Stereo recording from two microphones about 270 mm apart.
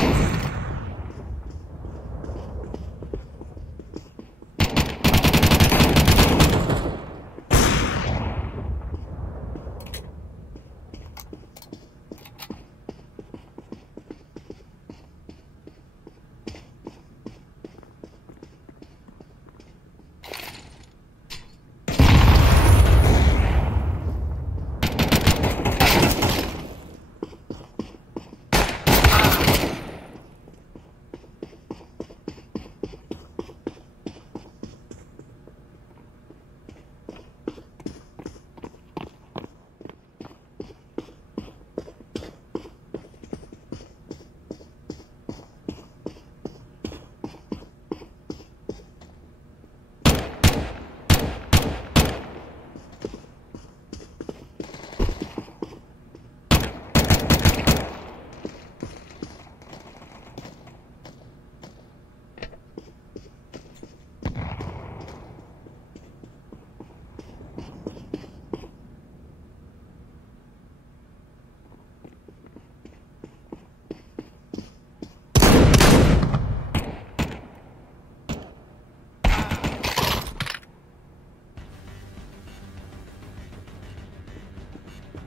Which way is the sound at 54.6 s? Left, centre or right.
Centre.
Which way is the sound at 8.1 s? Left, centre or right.
Centre.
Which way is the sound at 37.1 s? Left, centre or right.
Centre.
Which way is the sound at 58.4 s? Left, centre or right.
Left.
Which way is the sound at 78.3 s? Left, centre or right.
Centre.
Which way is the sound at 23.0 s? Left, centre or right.
Centre.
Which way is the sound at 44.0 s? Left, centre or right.
Centre.